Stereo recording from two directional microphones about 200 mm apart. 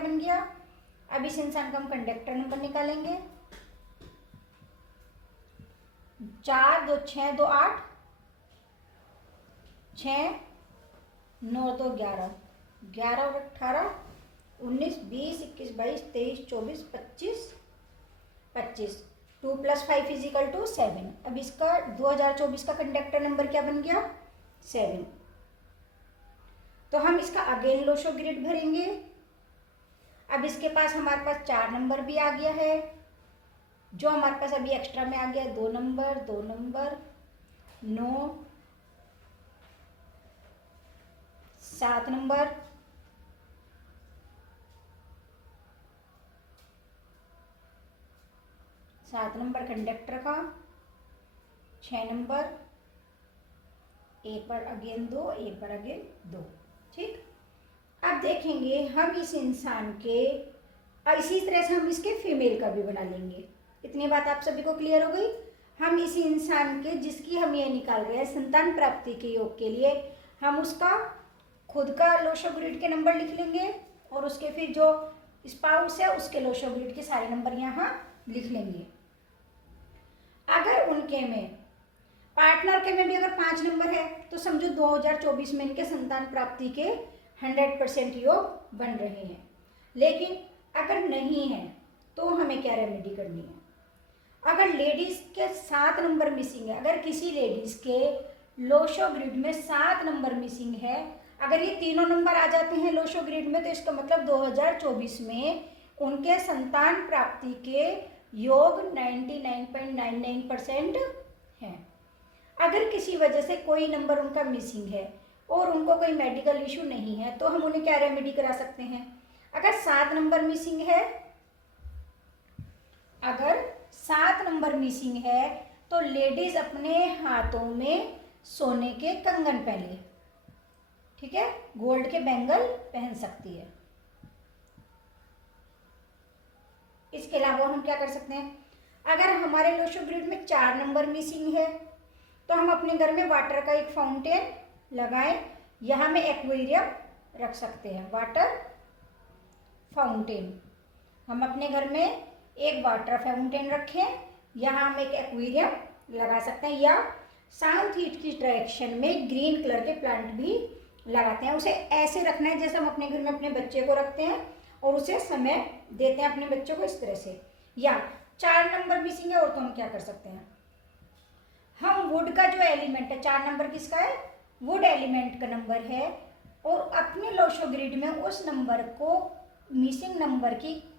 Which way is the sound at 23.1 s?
40° right (ahead or behind).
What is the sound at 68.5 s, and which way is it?
A woman's voice, 40° right (ahead or behind).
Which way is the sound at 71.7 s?
35° right (ahead or behind).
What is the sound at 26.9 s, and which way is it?
A woman's voice, 40° right (ahead or behind).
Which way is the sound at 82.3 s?
40° right (ahead or behind).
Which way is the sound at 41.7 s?
35° right (ahead or behind).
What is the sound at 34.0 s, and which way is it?
A woman's voice, 35° right (ahead or behind).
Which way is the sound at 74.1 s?
35° right (ahead or behind).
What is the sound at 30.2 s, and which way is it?
A woman's voice, 35° right (ahead or behind).